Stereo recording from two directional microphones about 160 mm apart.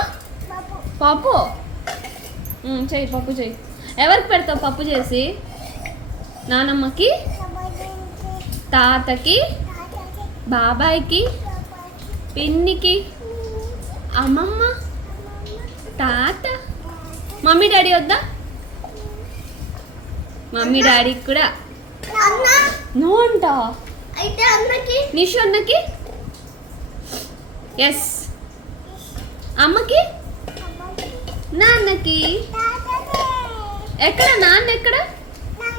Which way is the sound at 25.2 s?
40° right (ahead or behind).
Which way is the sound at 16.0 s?
40° right (ahead or behind).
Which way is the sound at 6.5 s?
40° right (ahead or behind).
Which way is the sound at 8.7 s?
35° right (ahead or behind).